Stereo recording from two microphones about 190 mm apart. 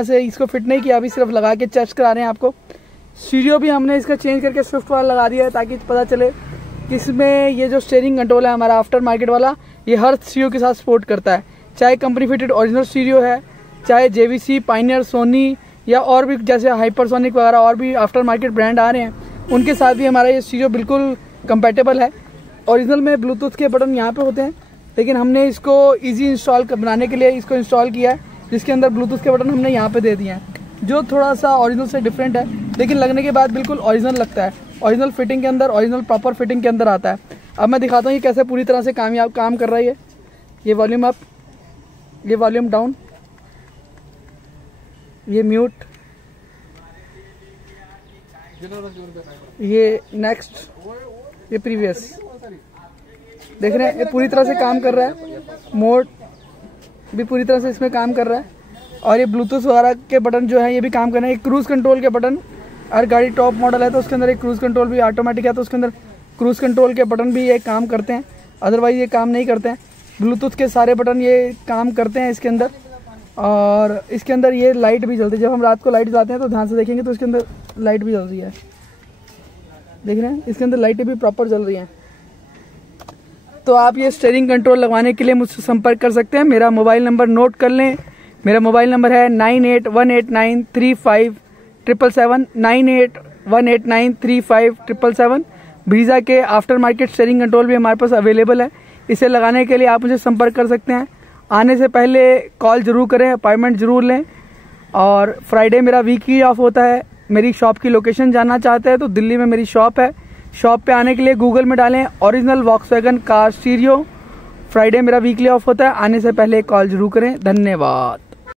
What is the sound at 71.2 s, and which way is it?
Speech, centre (ahead or behind).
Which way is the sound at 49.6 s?
10° left (ahead or behind).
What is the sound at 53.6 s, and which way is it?
Speech, 10° left (ahead or behind).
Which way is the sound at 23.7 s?
10° left (ahead or behind).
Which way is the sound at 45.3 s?
10° left (ahead or behind).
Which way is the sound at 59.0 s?
Centre (ahead or behind).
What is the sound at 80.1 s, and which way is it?
Speech, 20° left (ahead or behind).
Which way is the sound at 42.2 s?
10° left (ahead or behind).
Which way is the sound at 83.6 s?
15° left (ahead or behind).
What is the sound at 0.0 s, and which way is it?
Speech, centre (ahead or behind).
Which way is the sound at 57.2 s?
10° left (ahead or behind).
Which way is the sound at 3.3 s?
10° left (ahead or behind).